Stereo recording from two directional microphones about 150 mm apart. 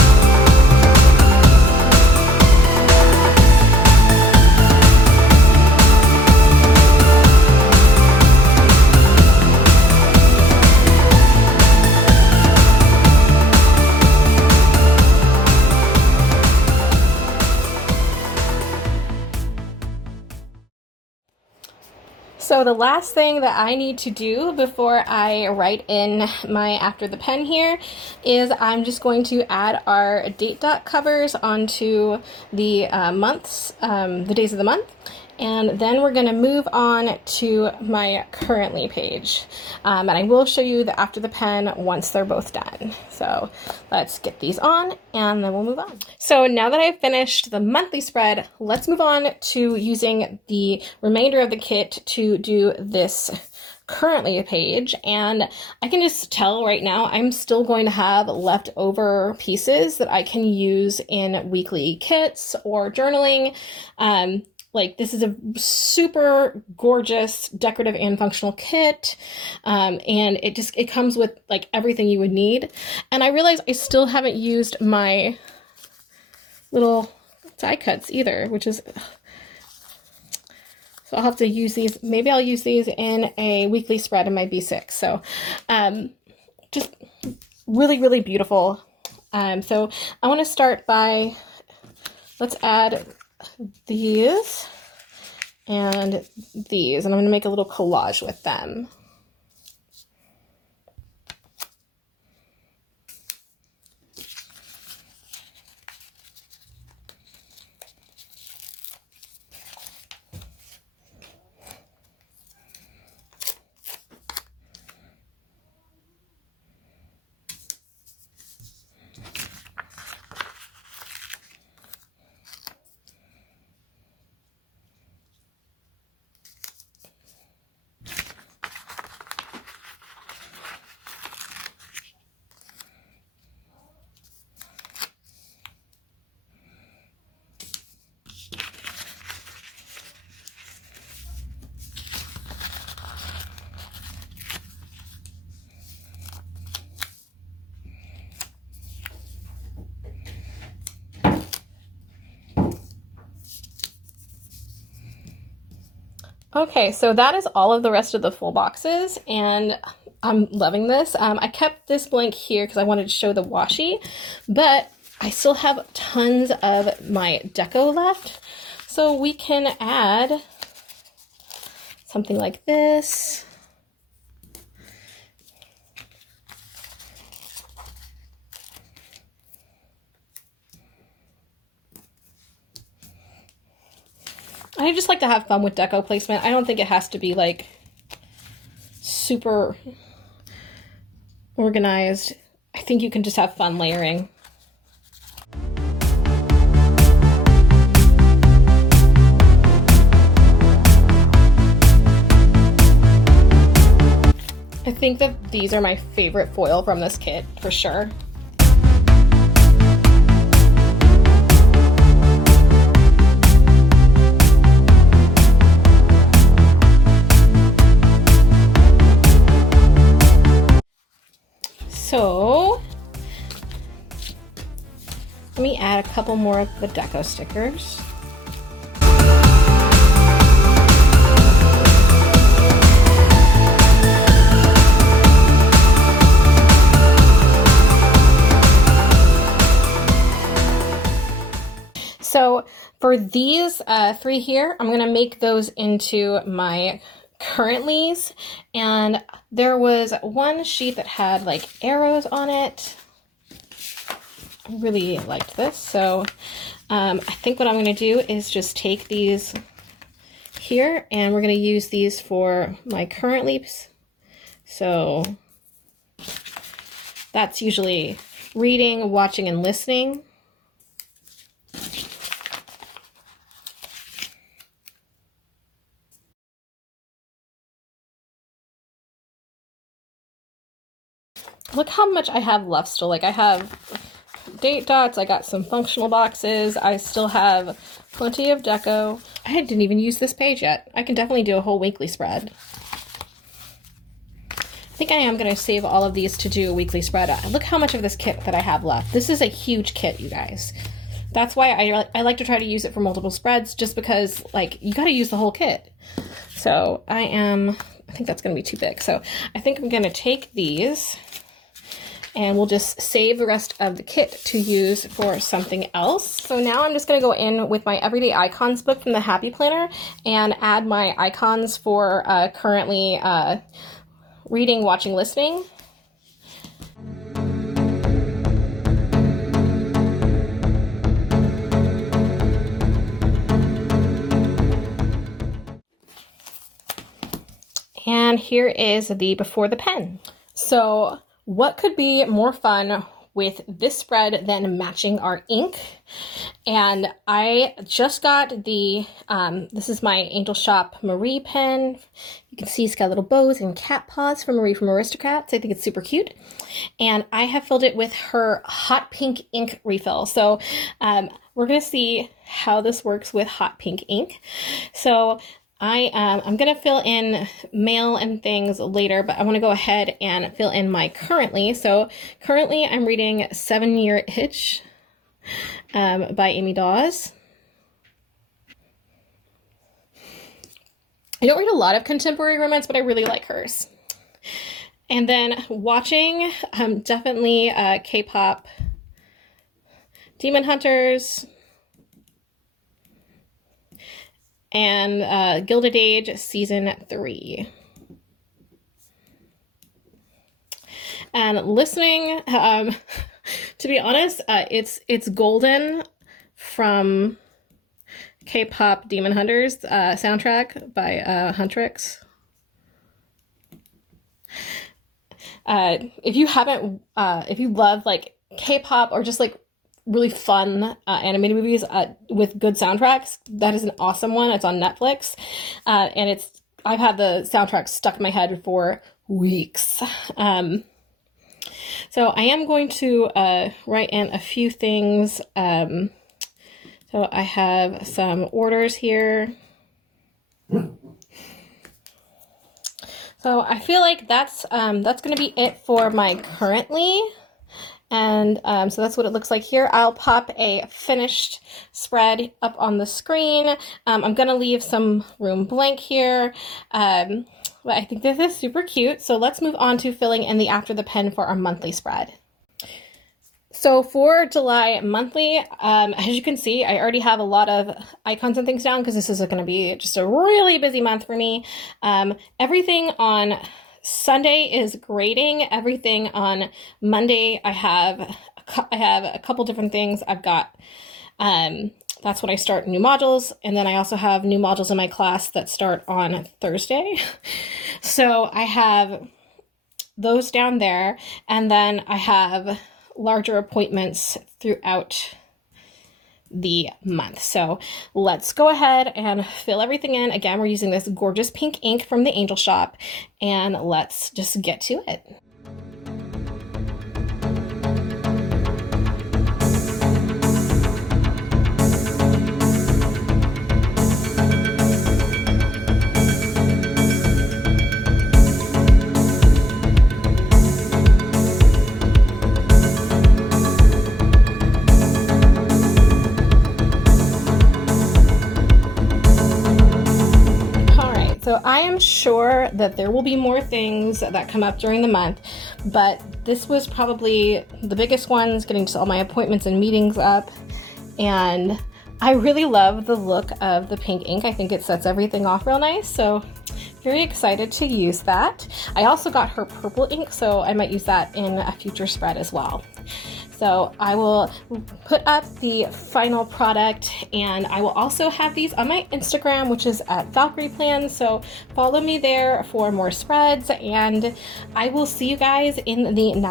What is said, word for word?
So the last thing that I need to do before I write in my after the pen here is I'm just going to add our date dot covers onto the uh, months, um, the days of the month. And then we're going to move on to my currently page. Um, and I will show you the after the pen once they're both done. So let's get these on and then we'll move on. So now that I've finished the monthly spread, let's move on to using the remainder of the kit to do this currently page. And I can just tell right now I'm still going to have leftover pieces that I can use in weekly kits or journaling. Um, Like, this is a super gorgeous decorative and functional kit, um, and it just, it comes with, like, everything you would need. And I realized I still haven't used my little die cuts either, which is, so I'll have to use these, maybe I'll use these in a weekly spread in my B six. So, um, just really, really beautiful. Um, so I want to start by, let's add these and these, and I'm going to make a little collage with them. Okay, so that is all of the rest of the full boxes, and I'm loving this. Um, I kept this blank here because I wanted to show the washi, but I still have tons of my deco left. So we can add something like this. I just like to have fun with deco placement. I don't think it has to be like super organized. I think you can just have fun layering. I think that these are my favorite foil from this kit for sure. So, let me add a couple more of the deco stickers. So, for these uh, three here, I'm going to make those into my currentlies, and there was one sheet that had like arrows on it. I really liked this, so um, I think what I'm going to do is just take these here and we're going to use these for my currentlies. So that's usually reading, watching, and listening. Look how much I have left still. Like, I have date dots, I got some functional boxes, I still have plenty of deco. I didn't even use this page yet. I can definitely do a whole weekly spread. I think I am going to save all of these to do a weekly spread. Look how much of this kit that I have left. This is a huge kit, you guys. That's why I, I like to try to use it for multiple spreads, just because, like, you got to use the whole kit. So I am, I think that's going to be too big. So I think I'm going to take these and we'll just save the rest of the kit to use for something else. So now I'm just going to go in with my Everyday Icons book from the Happy Planner and add my icons for uh, currently uh, reading, watching, listening. And here is the Before the Pen. So what could be more fun with this spread than matching our ink? And I just got the, um, this is my Angel Shop Marie pen. You can see it's got little bows and cat paws from Marie from Aristocrats. I think it's super cute. And I have filled it with her hot pink ink refill. So um, we're going to see how this works with hot pink ink. So I, um, I'm going to fill in mail and things later, but I want to go ahead and fill in my currently. So currently I'm reading Seven Year Itch um, by Amy Dawes. I don't read a lot of contemporary romance, but I really like hers. And then watching, um, definitely uh, K-pop, Demon Hunters, and uh, Gilded Age Season three. And listening, um, to be honest, uh, it's it's Golden from K-pop Demon Hunters uh, soundtrack by uh, Huntrix. Uh, if you haven't, uh, if you love like K-pop or just like really fun uh, animated movies uh, with good soundtracks, that is an awesome one. It's on Netflix, uh, and it's I've had the soundtrack stuck in my head for weeks. Um, so I am going to uh, write in a few things. Um, so I have some orders here. So I feel like that's um, that's going to be it for my currently. And um, so that's what it looks like here. I'll pop a finished spread up on the screen. Um, I'm going to leave some room blank here. Um, but I think this is super cute. So let's move on to filling in the After the Pen for our monthly spread. So for July monthly, um, as you can see, I already have a lot of icons and things down because this is going to be just a really busy month for me. Um, everything on Sunday is grading. Everything on Monday, I have a I have a couple different things. I've got, um, that's when I start new modules. And then I also have new modules in my class that start on Thursday. So I have those down there. And then I have larger appointments throughout the month. So let's go ahead and fill everything in. Again, we're using this gorgeous pink ink from the Angel Shop, and let's just get to it. So I am sure that there will be more things that come up during the month, but this was probably the biggest ones, getting to all my appointments and meetings up. And I really love the look of the pink ink. I think it sets everything off real nice. So very excited to use that. I also got her purple ink, so I might use that in a future spread as well. So I will put up the final product, and I will also have these on my Instagram, which is at Valkyrie Plans. So follow me there for more spreads, and I will see you guys in the next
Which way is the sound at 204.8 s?
30° left (ahead or behind).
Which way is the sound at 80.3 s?
40° left (ahead or behind).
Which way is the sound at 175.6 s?
45° left (ahead or behind).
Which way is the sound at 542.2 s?
15° right (ahead or behind).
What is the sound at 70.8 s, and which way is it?
Speech, 40° left (ahead or behind).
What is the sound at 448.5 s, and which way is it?
A woman's voice, 30° left (ahead or behind).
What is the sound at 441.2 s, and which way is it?
Snort, 50° left (ahead or behind).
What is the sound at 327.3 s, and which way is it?
Music, centre (ahead or behind).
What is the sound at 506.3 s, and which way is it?
Music, centre (ahead or behind).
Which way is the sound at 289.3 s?
45° left (ahead or behind).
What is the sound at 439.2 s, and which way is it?
Speech, 50° left (ahead or behind).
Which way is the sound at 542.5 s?
Centre (ahead or behind).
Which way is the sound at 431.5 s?
45° left (ahead or behind).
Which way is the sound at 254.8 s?
35° left (ahead or behind).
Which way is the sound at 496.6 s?
45° left (ahead or behind).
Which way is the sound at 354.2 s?
25° left (ahead or behind).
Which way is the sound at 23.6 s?
30° left (ahead or behind).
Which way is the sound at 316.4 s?
20° left (ahead or behind).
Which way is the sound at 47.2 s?
Centre (ahead or behind).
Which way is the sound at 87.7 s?
20° left (ahead or behind).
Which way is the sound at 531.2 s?
25° left (ahead or behind).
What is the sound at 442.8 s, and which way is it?
Speech, 40° left (ahead or behind).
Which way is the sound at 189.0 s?
35° left (ahead or behind).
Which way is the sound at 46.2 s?
5° left (ahead or behind).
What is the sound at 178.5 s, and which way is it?
Single-lens reflex camera, 40° left (ahead or behind).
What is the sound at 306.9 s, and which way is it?
Speech, 35° left (ahead or behind).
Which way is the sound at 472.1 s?
40° left (ahead or behind).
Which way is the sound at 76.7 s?
35° left (ahead or behind).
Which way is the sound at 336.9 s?
40° left (ahead or behind).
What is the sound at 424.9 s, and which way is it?
Speech, 35° left (ahead or behind).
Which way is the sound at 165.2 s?
35° left (ahead or behind).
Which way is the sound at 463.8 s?
25° left (ahead or behind).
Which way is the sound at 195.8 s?
Centre (ahead or behind).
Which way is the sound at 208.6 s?
Centre (ahead or behind).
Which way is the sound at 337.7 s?
15° left (ahead or behind).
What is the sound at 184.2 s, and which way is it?
Speech, 40° left (ahead or behind).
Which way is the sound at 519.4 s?
Centre (ahead or behind).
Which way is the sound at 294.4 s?
35° left (ahead or behind).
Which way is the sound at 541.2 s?
Centre (ahead or behind).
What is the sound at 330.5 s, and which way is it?
Music, centre (ahead or behind).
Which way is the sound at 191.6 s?
50° left (ahead or behind).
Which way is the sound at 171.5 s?
45° left (ahead or behind).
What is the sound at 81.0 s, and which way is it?
Speech, 40° left (ahead or behind).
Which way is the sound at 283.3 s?
35° left (ahead or behind).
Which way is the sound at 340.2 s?
30° left (ahead or behind).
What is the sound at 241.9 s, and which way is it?
Speech, 25° left (ahead or behind).